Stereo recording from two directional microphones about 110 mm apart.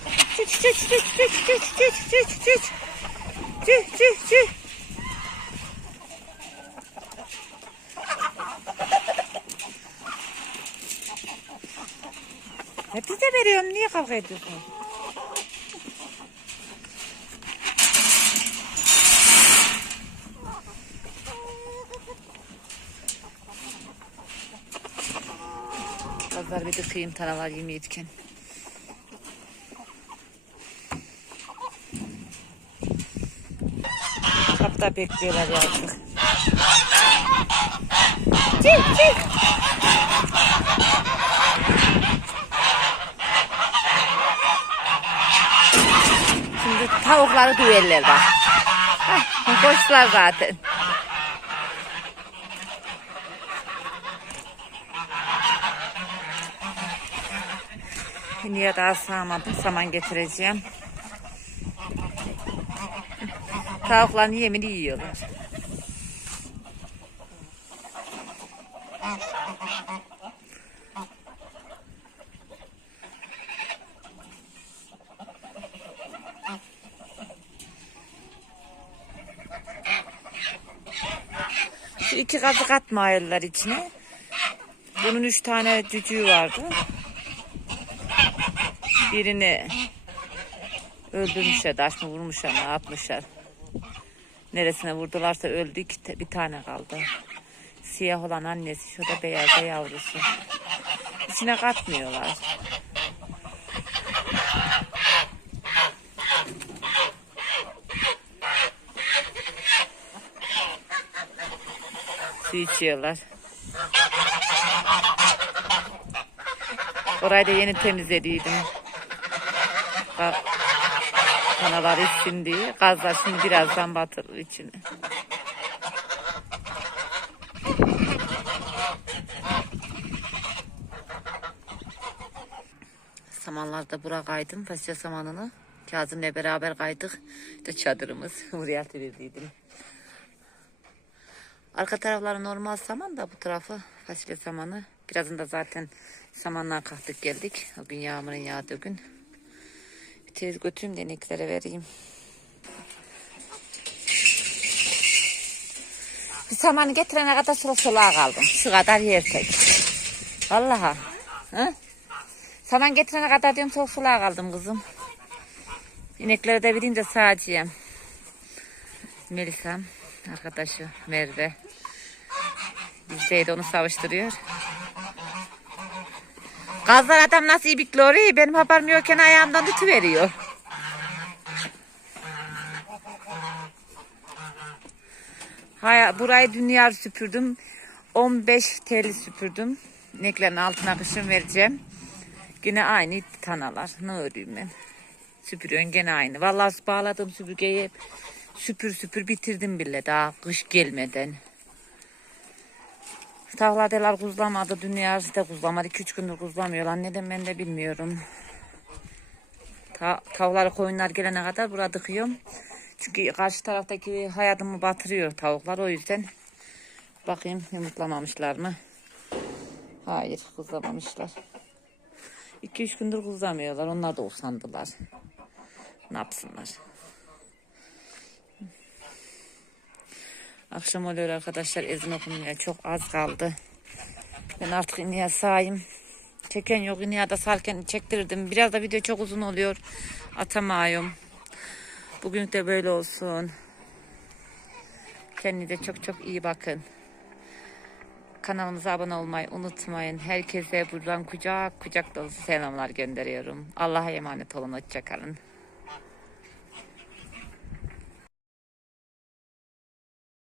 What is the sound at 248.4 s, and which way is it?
A woman's voice, 5° left (ahead or behind).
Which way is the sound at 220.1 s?
35° right (ahead or behind).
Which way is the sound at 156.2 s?
25° left (ahead or behind).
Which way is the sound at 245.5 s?
15° left (ahead or behind).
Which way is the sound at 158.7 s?
5° left (ahead or behind).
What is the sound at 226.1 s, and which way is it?
Speech, centre (ahead or behind).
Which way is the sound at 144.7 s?
15° left (ahead or behind).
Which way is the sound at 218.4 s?
Centre (ahead or behind).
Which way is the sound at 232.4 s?
20° right (ahead or behind).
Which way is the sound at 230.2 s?
15° left (ahead or behind).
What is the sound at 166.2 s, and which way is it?
Speech, 10° left (ahead or behind).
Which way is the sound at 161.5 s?
30° left (ahead or behind).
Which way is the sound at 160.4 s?
20° left (ahead or behind).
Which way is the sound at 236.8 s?
10° right (ahead or behind).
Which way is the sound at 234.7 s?
15° right (ahead or behind).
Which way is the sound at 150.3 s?
10° left (ahead or behind).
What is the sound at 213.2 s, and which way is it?
Speech, 25° left (ahead or behind).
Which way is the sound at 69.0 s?
Centre (ahead or behind).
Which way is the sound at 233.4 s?
5° right (ahead or behind).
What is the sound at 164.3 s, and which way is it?
Speech, 10° left (ahead or behind).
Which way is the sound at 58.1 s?
20° left (ahead or behind).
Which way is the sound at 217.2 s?
10° right (ahead or behind).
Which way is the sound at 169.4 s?
10° left (ahead or behind).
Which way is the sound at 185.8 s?
15° left (ahead or behind).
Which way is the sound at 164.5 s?
Centre (ahead or behind).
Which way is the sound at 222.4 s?
10° left (ahead or behind).